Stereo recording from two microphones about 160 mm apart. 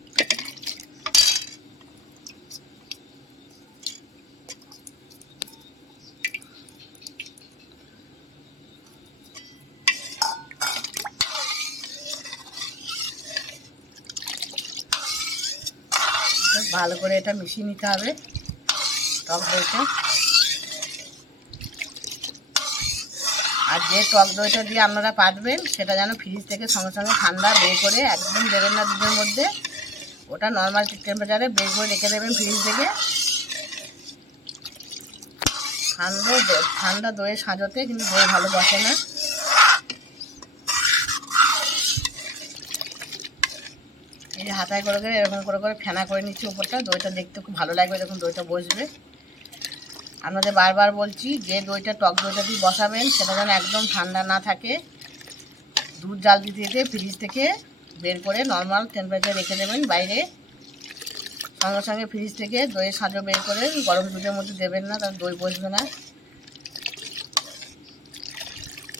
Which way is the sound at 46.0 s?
Centre (ahead or behind).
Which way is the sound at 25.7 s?
15° right (ahead or behind).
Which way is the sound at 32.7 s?
20° right (ahead or behind).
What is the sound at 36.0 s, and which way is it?
Speech, 20° right (ahead or behind).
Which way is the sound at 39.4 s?
20° right (ahead or behind).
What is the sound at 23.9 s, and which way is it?
Speech, centre (ahead or behind).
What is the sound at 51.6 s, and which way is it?
Speech, centre (ahead or behind).